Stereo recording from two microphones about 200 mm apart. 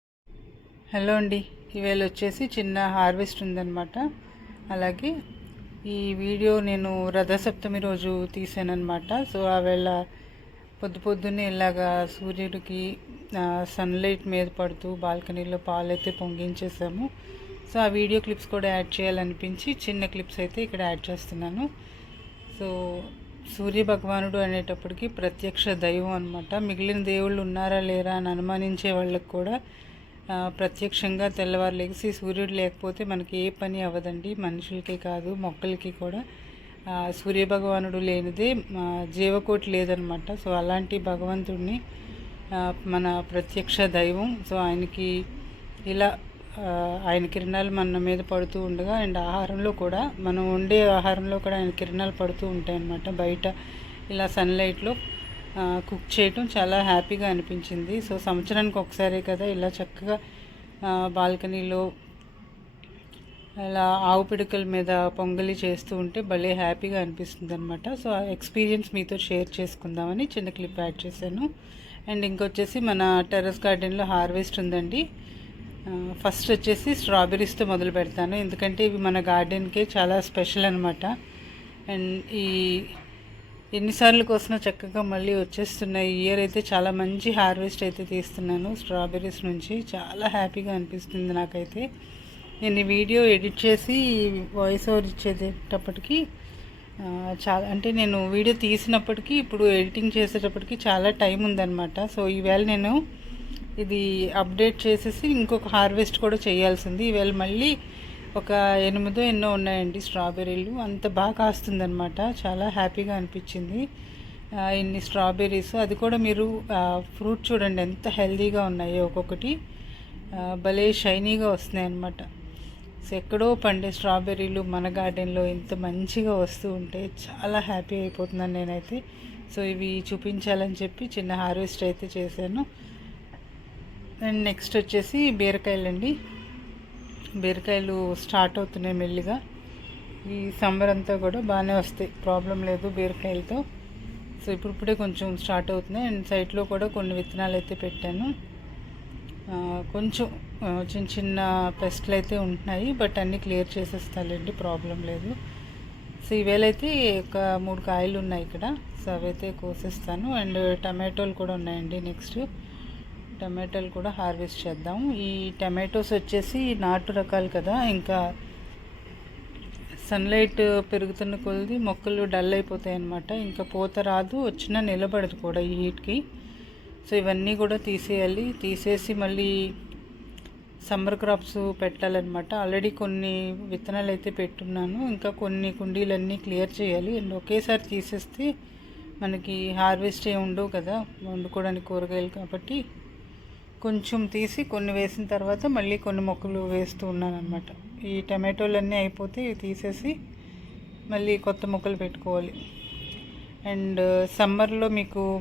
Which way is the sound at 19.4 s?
35° right (ahead or behind).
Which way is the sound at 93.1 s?
Centre (ahead or behind).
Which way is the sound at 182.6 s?
Centre (ahead or behind).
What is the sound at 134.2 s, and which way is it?
A woman's voice, 5° left (ahead or behind).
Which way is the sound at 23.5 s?
Centre (ahead or behind).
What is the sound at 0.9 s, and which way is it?
Speech, centre (ahead or behind).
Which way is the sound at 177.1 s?
Centre (ahead or behind).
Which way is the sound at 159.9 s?
5° left (ahead or behind).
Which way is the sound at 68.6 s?
Centre (ahead or behind).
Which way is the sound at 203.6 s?
Centre (ahead or behind).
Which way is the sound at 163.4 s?
5° left (ahead or behind).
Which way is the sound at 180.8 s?
Centre (ahead or behind).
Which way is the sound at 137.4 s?
5° left (ahead or behind).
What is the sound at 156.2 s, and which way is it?
Speech, centre (ahead or behind).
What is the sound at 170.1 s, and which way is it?
Speech, centre (ahead or behind).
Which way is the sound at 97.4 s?
5° left (ahead or behind).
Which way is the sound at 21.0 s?
Centre (ahead or behind).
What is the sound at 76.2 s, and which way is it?
Speech, centre (ahead or behind).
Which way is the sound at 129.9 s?
Centre (ahead or behind).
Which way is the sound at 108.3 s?
Centre (ahead or behind).